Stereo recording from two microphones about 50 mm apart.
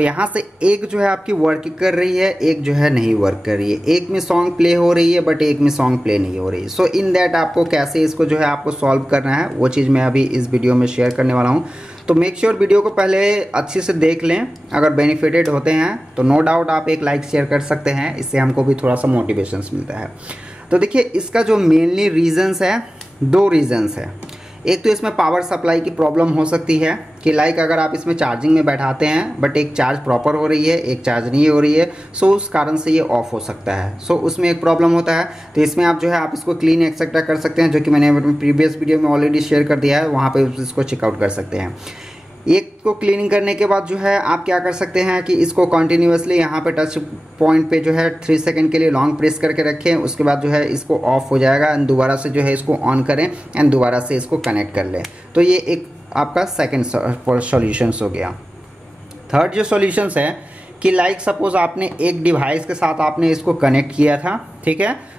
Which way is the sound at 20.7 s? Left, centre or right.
Right.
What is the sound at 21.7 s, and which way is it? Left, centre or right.
A man's voice, centre.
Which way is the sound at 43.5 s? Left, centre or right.
Centre.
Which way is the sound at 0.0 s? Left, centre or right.
Right.